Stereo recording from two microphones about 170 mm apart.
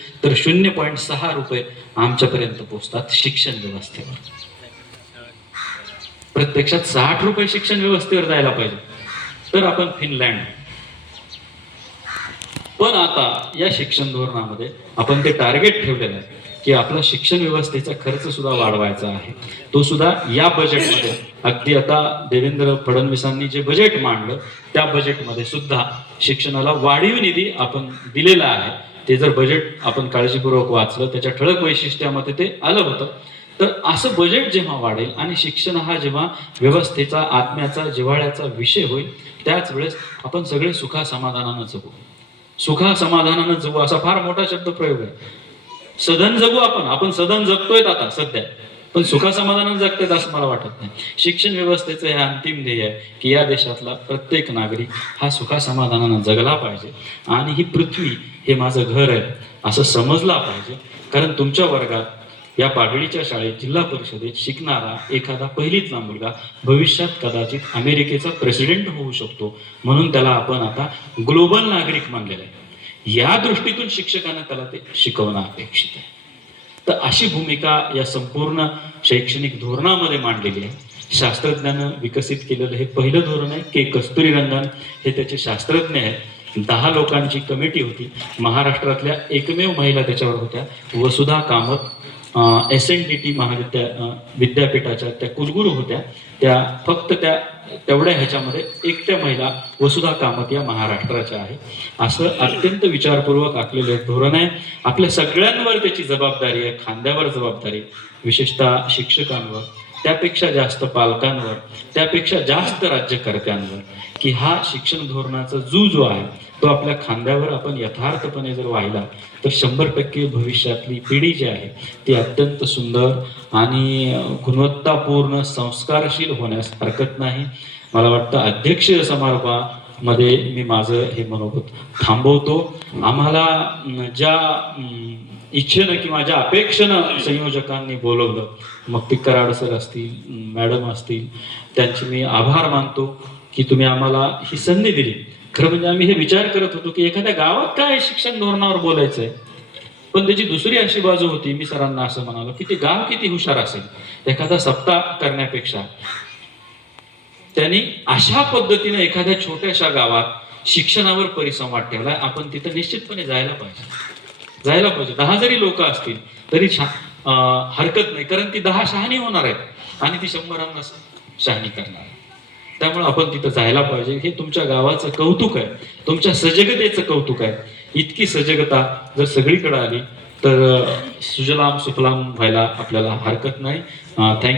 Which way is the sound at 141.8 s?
45° right (ahead or behind).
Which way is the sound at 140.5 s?
45° right (ahead or behind).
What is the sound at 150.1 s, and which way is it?
A man's voice, 40° right (ahead or behind).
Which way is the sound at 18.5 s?
65° right (ahead or behind).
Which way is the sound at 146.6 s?
65° right (ahead or behind).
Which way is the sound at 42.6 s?
40° right (ahead or behind).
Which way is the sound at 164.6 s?
45° right (ahead or behind).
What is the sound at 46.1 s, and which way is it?
A man's voice, 45° right (ahead or behind).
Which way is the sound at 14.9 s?
45° right (ahead or behind).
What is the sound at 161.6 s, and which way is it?
A man's voice, 45° right (ahead or behind).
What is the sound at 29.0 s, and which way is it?
A man's voice, 40° right (ahead or behind).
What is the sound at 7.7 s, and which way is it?
A man's voice, 55° right (ahead or behind).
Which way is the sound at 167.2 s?
45° right (ahead or behind).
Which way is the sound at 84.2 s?
45° right (ahead or behind).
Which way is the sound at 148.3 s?
40° right (ahead or behind).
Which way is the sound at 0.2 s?
40° right (ahead or behind).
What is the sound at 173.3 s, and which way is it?
A man's voice, 40° right (ahead or behind).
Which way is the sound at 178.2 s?
45° right (ahead or behind).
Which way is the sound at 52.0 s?
45° right (ahead or behind).